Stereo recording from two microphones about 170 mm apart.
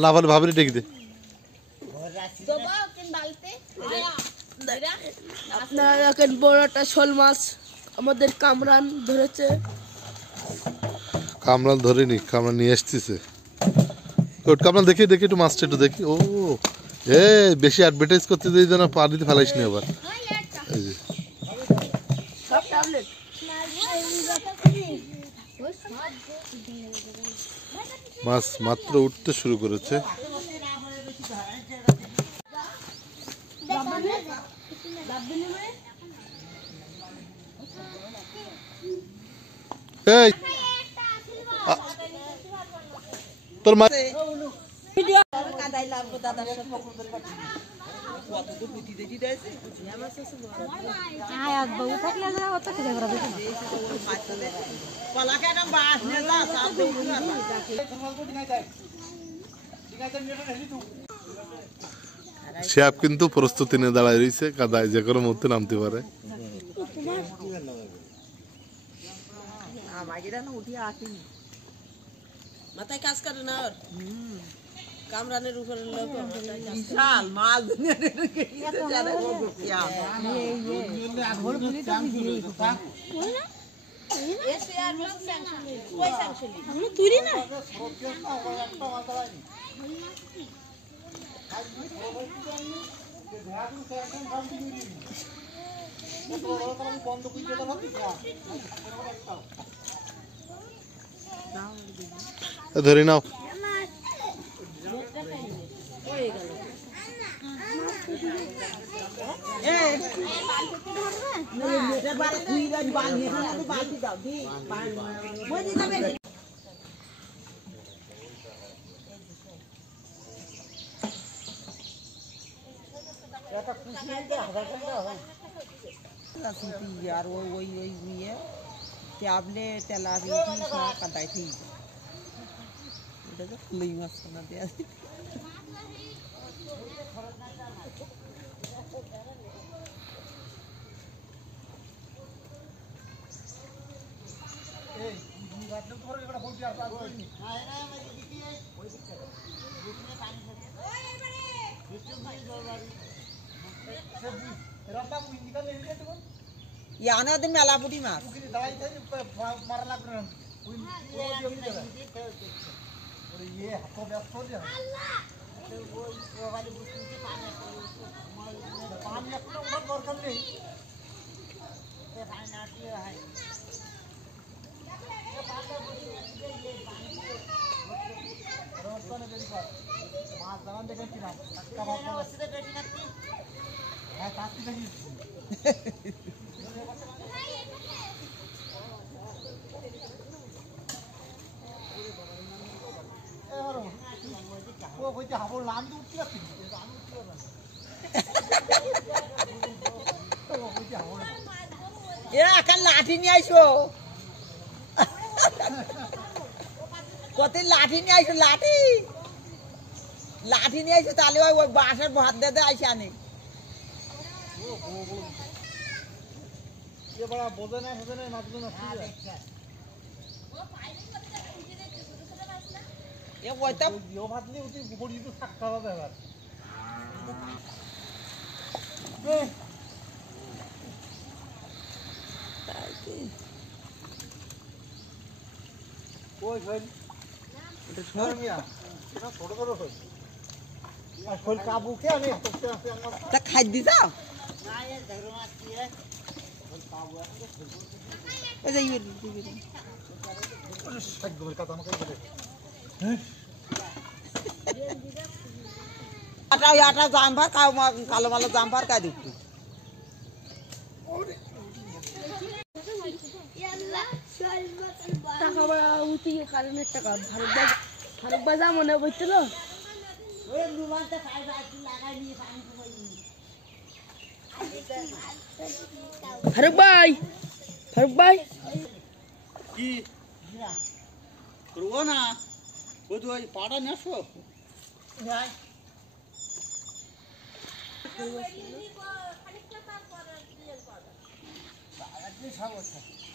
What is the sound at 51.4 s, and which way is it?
Speech, 5° right (ahead or behind).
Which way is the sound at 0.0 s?
Centre (ahead or behind).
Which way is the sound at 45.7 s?
20° left (ahead or behind).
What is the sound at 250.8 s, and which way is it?
Speech, 15° left (ahead or behind).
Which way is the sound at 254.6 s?
75° left (ahead or behind).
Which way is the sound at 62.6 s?
Centre (ahead or behind).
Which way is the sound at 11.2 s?
Centre (ahead or behind).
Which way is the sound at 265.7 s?
90° left.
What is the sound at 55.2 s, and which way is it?
Speech, 90° left.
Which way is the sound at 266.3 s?
75° left (ahead or behind).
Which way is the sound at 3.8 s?
30° left (ahead or behind).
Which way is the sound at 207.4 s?
85° left.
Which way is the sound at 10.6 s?
35° left (ahead or behind).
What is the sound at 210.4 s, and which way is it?
A man's voice, 85° left.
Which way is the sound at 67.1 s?
50° left (ahead or behind).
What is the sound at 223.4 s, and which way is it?
Speech, 70° left (ahead or behind).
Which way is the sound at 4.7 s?
65° right (ahead or behind).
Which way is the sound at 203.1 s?
90° left.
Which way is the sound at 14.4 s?
5° left (ahead or behind).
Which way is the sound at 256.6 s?
40° left (ahead or behind).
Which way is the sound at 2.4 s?
50° left (ahead or behind).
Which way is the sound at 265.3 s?
80° left.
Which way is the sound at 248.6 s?
85° left.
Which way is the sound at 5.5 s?
65° right (ahead or behind).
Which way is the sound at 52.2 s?
15° right (ahead or behind).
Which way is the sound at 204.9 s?
80° left.